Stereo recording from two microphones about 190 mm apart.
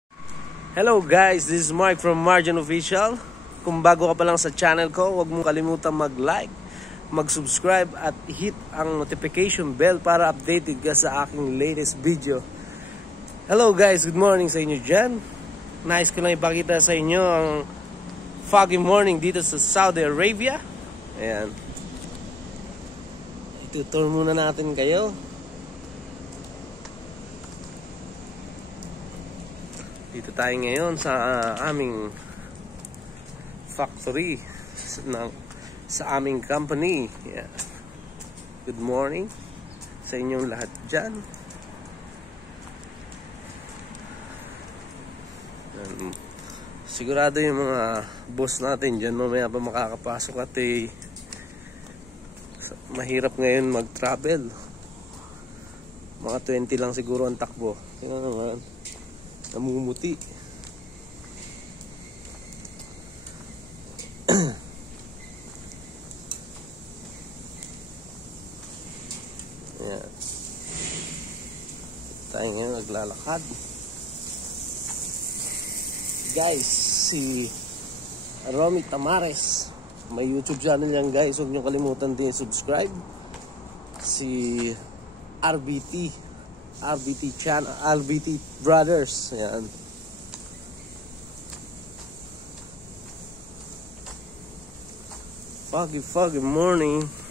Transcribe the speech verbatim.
Hello guys, this is Mark from Marjan Official. Kung bago ka pa lang sa channel ko, huwag mong kalimutan mag-like, mag-subscribe at hit ang notification bell para updated ka sa aking latest video. Hello guys, good morning sa inyo dyan. Nice ko lang ipakita sa inyo ang foggy morning dito sa Saudi Arabia. Ayan. Itutur muna natin kayo. Dito tayo ngayon sa uh, aming factory ng, sa aming company. Yeah. Good morning sa inyong lahat dyan. Um, sigurado yung mga boss natin dyan mamaya pa makakapasok at eh, mahirap ngayon mag-travel. Mga twenty lang siguro ang takbo. Tingnan naman. Namumuti. Ayan. Tayo ngayon naglalakad. Guys, si Romy Tamares. May YouTube channel yan guys. Huwag nyo kalimutan din subscribe. Si R B T. R B T channel, R B T Brothers. Ayan. Foggy, foggy morning.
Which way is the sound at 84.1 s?
25° right (ahead or behind).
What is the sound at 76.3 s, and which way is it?
Speech, 30° right (ahead or behind).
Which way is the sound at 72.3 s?
20° right (ahead or behind).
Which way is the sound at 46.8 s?
25° right (ahead or behind).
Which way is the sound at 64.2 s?
20° right (ahead or behind).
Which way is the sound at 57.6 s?
25° right (ahead or behind).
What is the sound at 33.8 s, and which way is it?
Speech, 15° right (ahead or behind).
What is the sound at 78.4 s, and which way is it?
Speech, 25° right (ahead or behind).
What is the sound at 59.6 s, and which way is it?
Speech, 20° right (ahead or behind).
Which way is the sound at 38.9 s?
15° right (ahead or behind).